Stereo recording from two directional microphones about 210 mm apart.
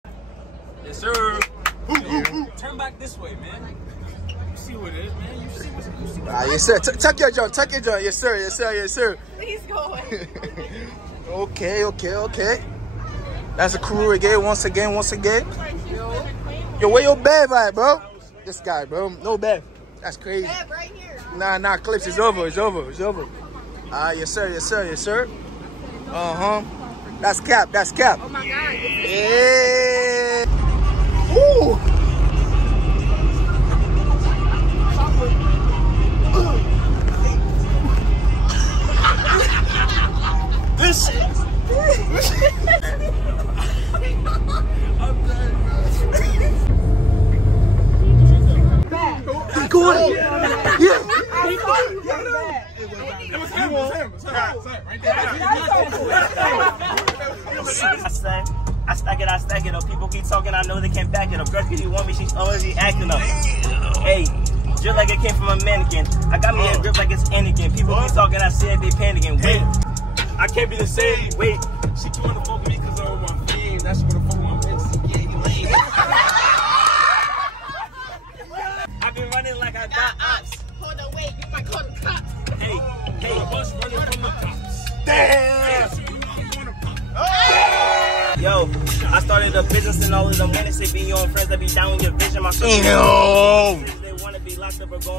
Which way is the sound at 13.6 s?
5° left (ahead or behind).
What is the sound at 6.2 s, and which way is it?
Speech, 15° right (ahead or behind).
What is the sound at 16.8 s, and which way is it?
Speech, 10° right (ahead or behind).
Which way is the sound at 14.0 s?
15° right (ahead or behind).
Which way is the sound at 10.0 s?
5° right (ahead or behind).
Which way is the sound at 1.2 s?
5° right (ahead or behind).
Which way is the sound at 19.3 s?
Centre (ahead or behind).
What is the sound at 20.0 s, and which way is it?
Speech, 20° right (ahead or behind).